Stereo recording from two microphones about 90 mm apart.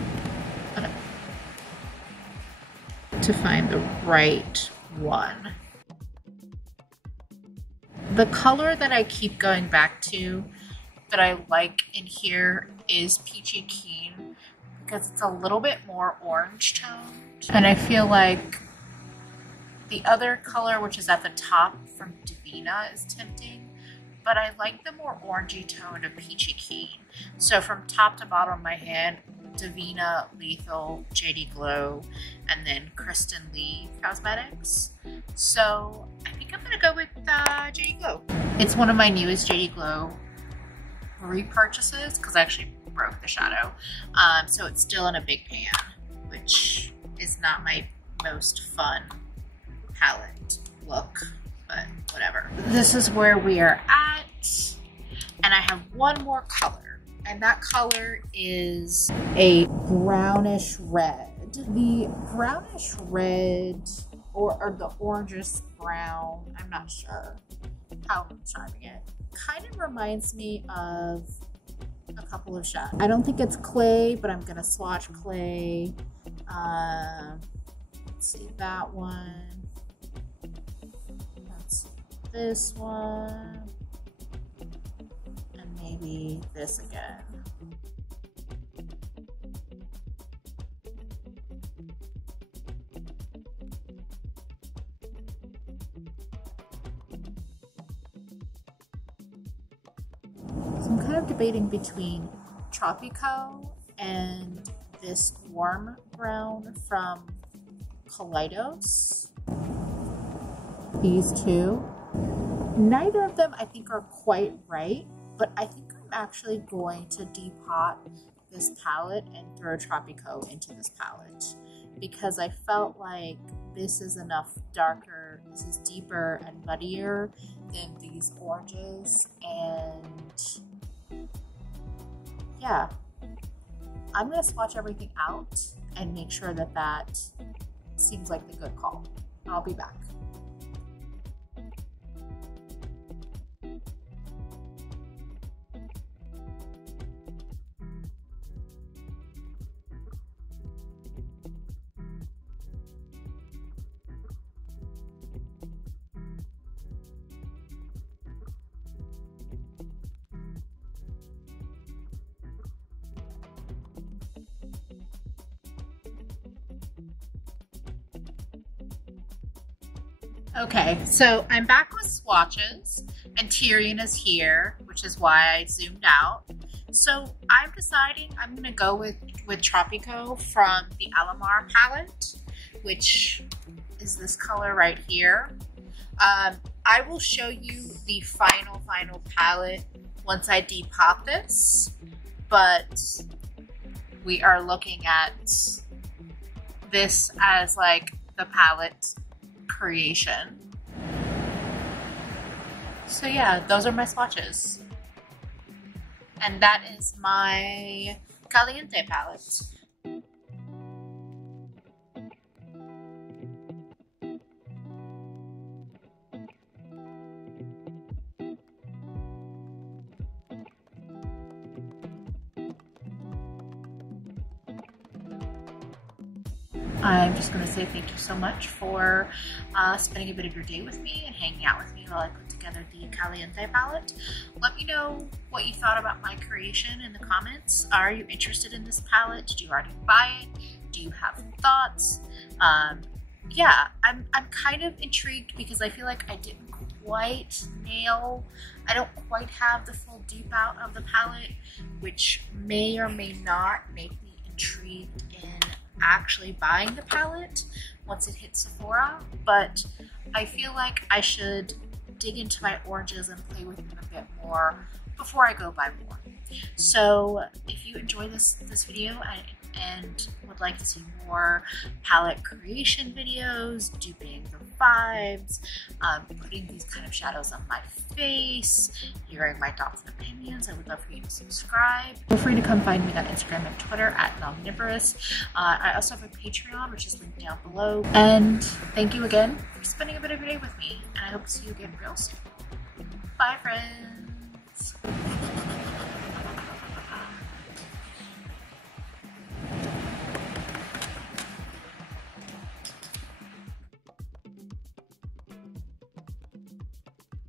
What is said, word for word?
to find the right one. The color that I keep going back to that I like in here is Peachy Keen, because it's a little bit more orange toned. And I feel like the other color, which is at the top from Divina, is tempting, but I like the more orangey tone of Peachy Keen. So from top to bottom of my hand, Divina, Lethal, J D Glow, and then Kristen Lee Cosmetics. So I think I'm gonna go with uh, J D Glow. It's one of my newest J D Glow repurchases because I actually broke the shadow. Um, so it's still in a big pan, which is not my most fun palette look, but whatever. This is where we are at, and I have one more color, and that color is a brownish red. The brownish red, or, or the orangish brown, I'm not sure how I'm describing it, kind of reminds me of a couple of shadows. I don't think it's clay, but I'm gonna swatch clay. Uh, let's see, that one. Let's see, this one. And maybe this again. So I'm kind of debating between Tropico and this warm brown from Kaleidos. These two. Neither of them I think are quite right, but I think I'm actually going to depot this palette and throw Tropico into this palette because I felt like this is enough darker, this is deeper and muddier than these oranges, and yeah, I'm gonna swatch everything out and make sure that that seems like the good call. I'll be back. Okay, so I'm back with swatches, and Tyrion is here, which is why I zoomed out. So I'm deciding I'm gonna go with, with Tropico from the Alamar palette, which is this color right here. Um, I will show you the final, final palette once I depop this, but we are looking at this as like the palette creation. So yeah, those are my swatches. And that is my Caliente palette. I'm just going to say thank you so much for uh, spending a bit of your day with me and hanging out with me while I put together the Caliente palette. Let me know what you thought about my creation in the comments. Are you interested in this palette? Did you already buy it? Do you have thoughts? Um, yeah, I'm, I'm kind of intrigued because I feel like I didn't quite nail, I don't quite have the full deep out of the palette, which may or may not make me intrigued in actually buying the palette once it hits Sephora, but I feel like I should dig into my oranges and play with them a bit more before I go buy more. So if you enjoy this this video and, and would like to see more palette creation videos, duping the vibes, um, putting these kind of shadows on my face, hearing my thoughts and opinions, I would love for you to subscribe. Feel free to come find me on Instagram and Twitter at Nomnivorous. Uh, I also have a Patreon, which is linked down below. And thank you again for spending a bit of your day with me, and I hope to see you again real soon. Bye, friends.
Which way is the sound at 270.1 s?
15° left (ahead or behind).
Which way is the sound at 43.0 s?
Centre (ahead or behind).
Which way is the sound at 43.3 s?
15° left (ahead or behind).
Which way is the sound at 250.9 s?
15° left (ahead or behind).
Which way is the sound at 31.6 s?
Centre (ahead or behind).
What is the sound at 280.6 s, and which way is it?
A woman's voice, 20° left (ahead or behind).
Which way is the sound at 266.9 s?
15° left (ahead or behind).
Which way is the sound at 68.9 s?
5° left (ahead or behind).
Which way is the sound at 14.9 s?
15° left (ahead or behind).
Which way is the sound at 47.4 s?
15° left (ahead or behind).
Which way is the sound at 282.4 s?
20° left (ahead or behind).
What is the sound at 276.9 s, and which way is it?
A woman's voice, 15° left (ahead or behind).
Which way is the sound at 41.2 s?
15° left (ahead or behind).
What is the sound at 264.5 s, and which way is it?
Speech, centre (ahead or behind).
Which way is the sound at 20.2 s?
15° left (ahead or behind).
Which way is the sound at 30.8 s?
15° right (ahead or behind).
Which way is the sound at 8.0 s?
15° left (ahead or behind).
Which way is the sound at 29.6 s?
15° right (ahead or behind).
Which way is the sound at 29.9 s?
5° left (ahead or behind).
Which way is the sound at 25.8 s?
15° left (ahead or behind).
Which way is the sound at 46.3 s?
15° left (ahead or behind).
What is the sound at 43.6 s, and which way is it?
Speech, centre (ahead or behind).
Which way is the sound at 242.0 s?
15° left (ahead or behind).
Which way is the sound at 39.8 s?
5° left (ahead or behind).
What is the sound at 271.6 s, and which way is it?
A woman's voice, 15° left (ahead or behind).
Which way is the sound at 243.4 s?
15° left (ahead or behind).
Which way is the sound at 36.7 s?
10° right (ahead or behind).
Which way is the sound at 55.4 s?
5° left (ahead or behind).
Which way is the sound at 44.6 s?
15° left (ahead or behind).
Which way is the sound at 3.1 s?
15° left (ahead or behind).